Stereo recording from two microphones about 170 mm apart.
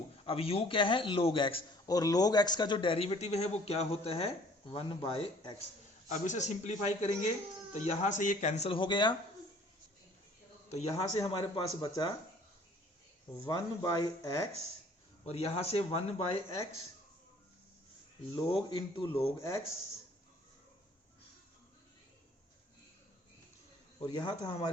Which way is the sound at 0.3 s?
35° left (ahead or behind).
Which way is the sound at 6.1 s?
45° left (ahead or behind).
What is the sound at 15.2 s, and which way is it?
A man's voice, 35° left (ahead or behind).